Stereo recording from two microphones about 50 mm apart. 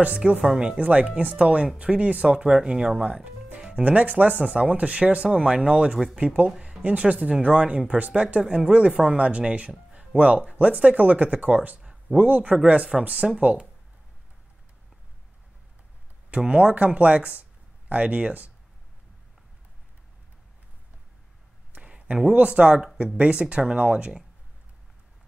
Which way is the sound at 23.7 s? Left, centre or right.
Right.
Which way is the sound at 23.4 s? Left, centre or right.
Centre.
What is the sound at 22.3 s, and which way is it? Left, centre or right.
Speech, right.